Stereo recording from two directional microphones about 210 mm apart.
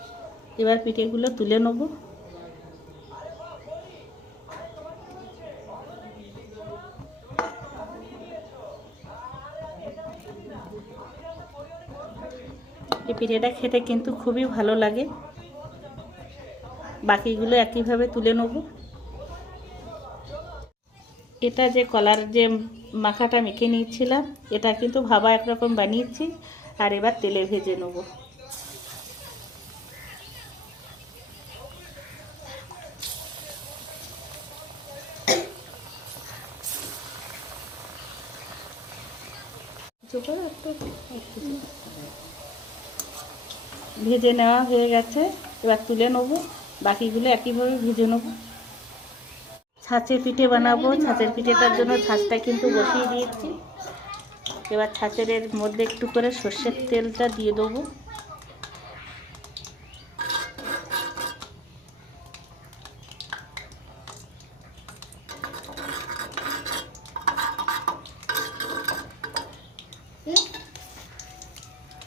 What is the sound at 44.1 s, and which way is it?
Speech, 30° left (ahead or behind).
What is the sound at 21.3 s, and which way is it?
A woman's voice, 25° left (ahead or behind).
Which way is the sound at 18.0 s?
10° left (ahead or behind).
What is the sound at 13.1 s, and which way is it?
A woman's voice, centre (ahead or behind).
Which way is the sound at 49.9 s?
15° left (ahead or behind).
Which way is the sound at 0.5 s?
15° left (ahead or behind).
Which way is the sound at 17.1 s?
5° left (ahead or behind).